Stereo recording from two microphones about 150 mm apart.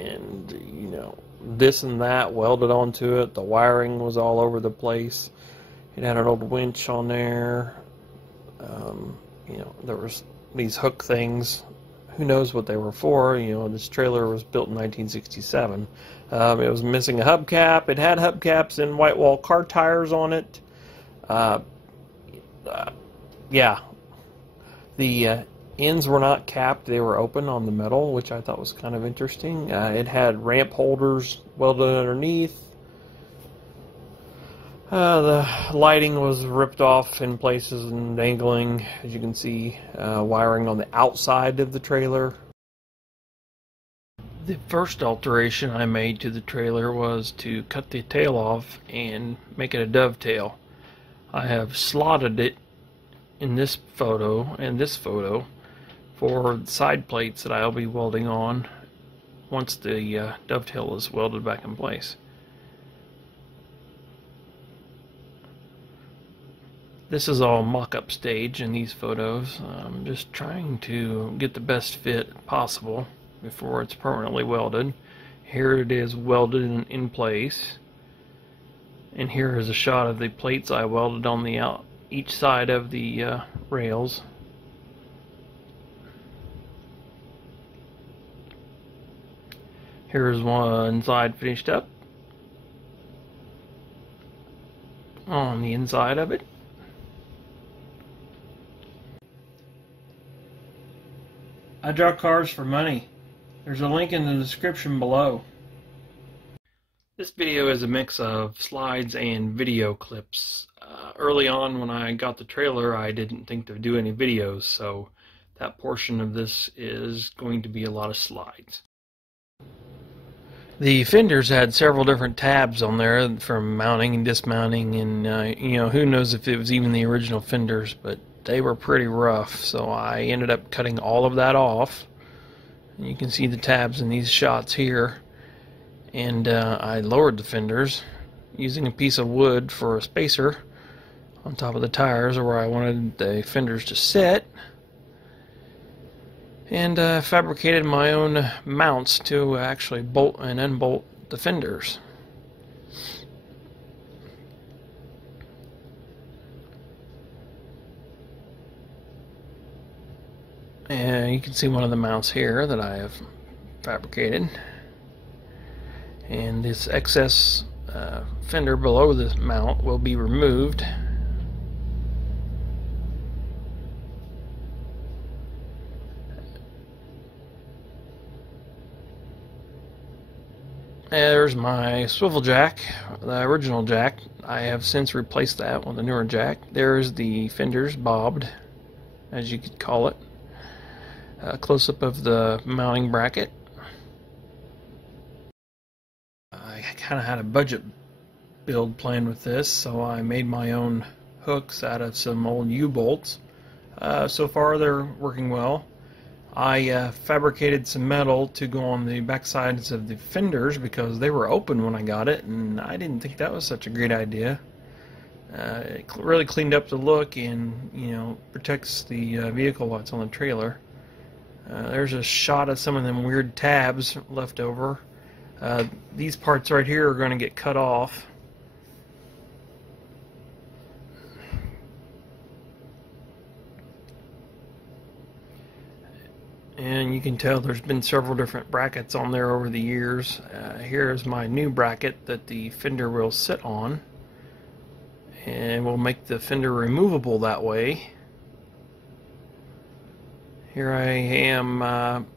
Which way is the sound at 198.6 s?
5° right (ahead or behind).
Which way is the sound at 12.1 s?
15° right (ahead or behind).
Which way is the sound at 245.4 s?
5° left (ahead or behind).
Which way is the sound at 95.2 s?
Centre (ahead or behind).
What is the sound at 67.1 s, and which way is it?
Speech, centre (ahead or behind).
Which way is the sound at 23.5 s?
15° right (ahead or behind).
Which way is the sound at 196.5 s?
5° right (ahead or behind).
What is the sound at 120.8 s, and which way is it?
Speech, centre (ahead or behind).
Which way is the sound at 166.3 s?
10° left (ahead or behind).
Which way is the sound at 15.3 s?
5° left (ahead or behind).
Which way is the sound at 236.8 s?
5° left (ahead or behind).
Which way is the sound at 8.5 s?
10° right (ahead or behind).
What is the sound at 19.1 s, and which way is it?
Speech, centre (ahead or behind).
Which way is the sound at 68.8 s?
Centre (ahead or behind).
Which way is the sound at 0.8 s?
15° right (ahead or behind).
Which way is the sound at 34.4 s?
10° right (ahead or behind).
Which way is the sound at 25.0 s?
15° right (ahead or behind).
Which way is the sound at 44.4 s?
Centre (ahead or behind).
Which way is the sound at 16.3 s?
15° right (ahead or behind).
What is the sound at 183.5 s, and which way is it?
Speech, 5° left (ahead or behind).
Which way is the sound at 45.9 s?
Centre (ahead or behind).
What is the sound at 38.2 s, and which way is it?
Speech, 10° right (ahead or behind).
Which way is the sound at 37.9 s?
25° right (ahead or behind).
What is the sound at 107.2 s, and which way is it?
Speech, 10° right (ahead or behind).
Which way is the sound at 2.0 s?
10° right (ahead or behind).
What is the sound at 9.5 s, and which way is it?
Speech, 15° right (ahead or behind).